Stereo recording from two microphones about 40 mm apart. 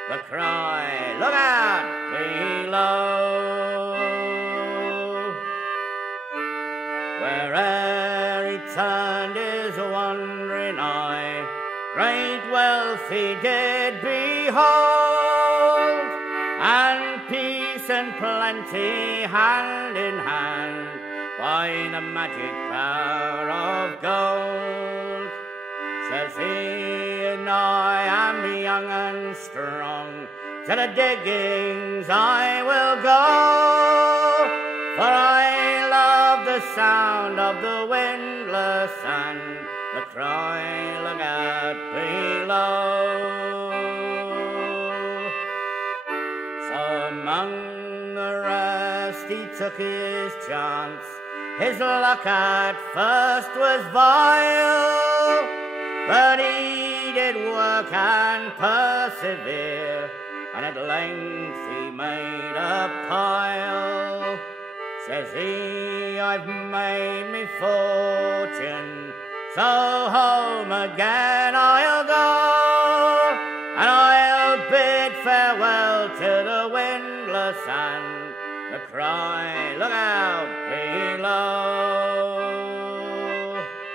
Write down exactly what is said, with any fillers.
The cry, look out, below. Where'er he turned his wandering eye, great wealth he did behold, and peace and plenty hand in hand by the magic power of gold. Says he, and I am young and strong, to the diggings I will go, for I love the sound of the windlass and the cry, look out below. So among the rest he took his chance. His luck at first was vile, but he did work and persevere, and at length he made a pile. Says he, I've made me fortune, so home again I'll go, and I'll bid farewell to the windlass and the cry, look out below.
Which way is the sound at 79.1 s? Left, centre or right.
Right.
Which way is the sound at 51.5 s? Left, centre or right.
Right.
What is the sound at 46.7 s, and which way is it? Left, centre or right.
Music, right.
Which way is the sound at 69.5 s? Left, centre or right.
Right.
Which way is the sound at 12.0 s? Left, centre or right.
Right.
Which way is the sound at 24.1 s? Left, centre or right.
Right.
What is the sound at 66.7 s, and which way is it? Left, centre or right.
Music, right.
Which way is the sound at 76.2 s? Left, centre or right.
Right.